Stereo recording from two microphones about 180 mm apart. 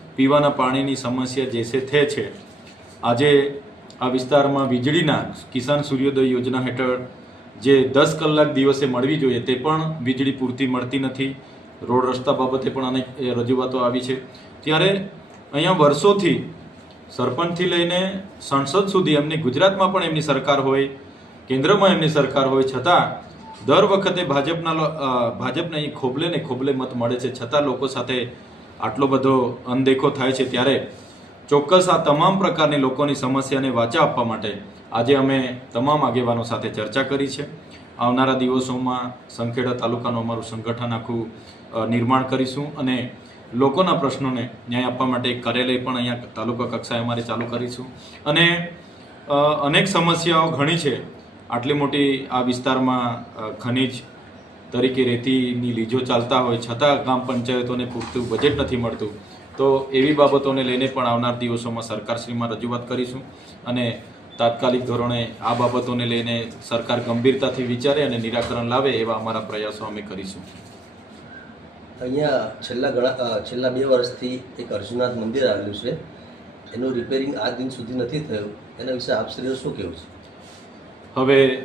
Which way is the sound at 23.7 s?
Centre (ahead or behind).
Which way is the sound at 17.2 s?
5° right (ahead or behind).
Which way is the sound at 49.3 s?
Centre (ahead or behind).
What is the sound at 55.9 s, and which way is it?
A man's voice, 5° right (ahead or behind).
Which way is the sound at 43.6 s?
5° right (ahead or behind).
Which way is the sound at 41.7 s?
Centre (ahead or behind).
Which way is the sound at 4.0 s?
5° right (ahead or behind).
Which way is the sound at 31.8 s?
5° right (ahead or behind).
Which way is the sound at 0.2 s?
Centre (ahead or behind).